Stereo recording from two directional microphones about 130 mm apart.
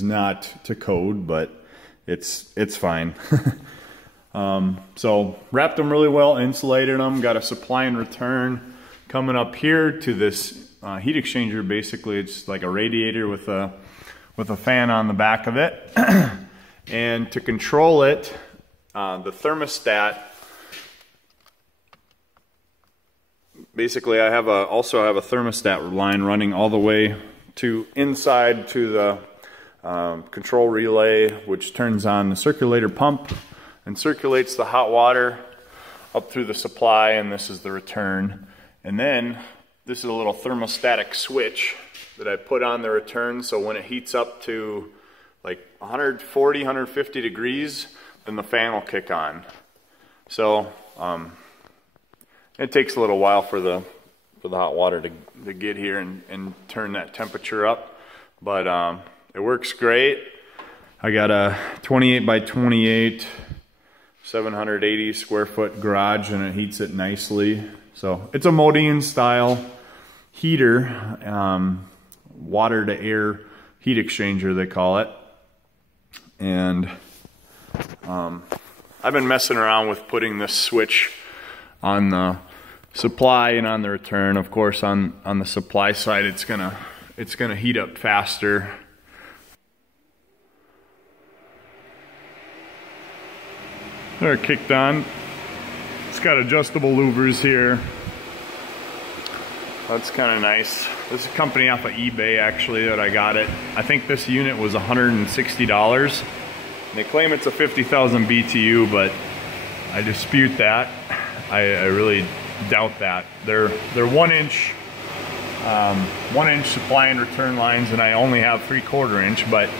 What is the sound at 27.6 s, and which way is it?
Speech, 15° right (ahead or behind).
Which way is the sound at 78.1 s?
20° right (ahead or behind).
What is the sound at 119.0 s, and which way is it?
Speech, 40° left (ahead or behind).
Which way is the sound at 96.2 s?
25° left (ahead or behind).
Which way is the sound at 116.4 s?
30° left (ahead or behind).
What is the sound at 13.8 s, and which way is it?
A man's voice, centre (ahead or behind).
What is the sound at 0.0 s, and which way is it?
Speech, 35° right (ahead or behind).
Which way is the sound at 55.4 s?
15° left (ahead or behind).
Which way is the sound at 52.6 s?
10° left (ahead or behind).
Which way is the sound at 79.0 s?
5° right (ahead or behind).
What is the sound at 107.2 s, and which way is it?
Speech, 20° left (ahead or behind).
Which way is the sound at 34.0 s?
5° right (ahead or behind).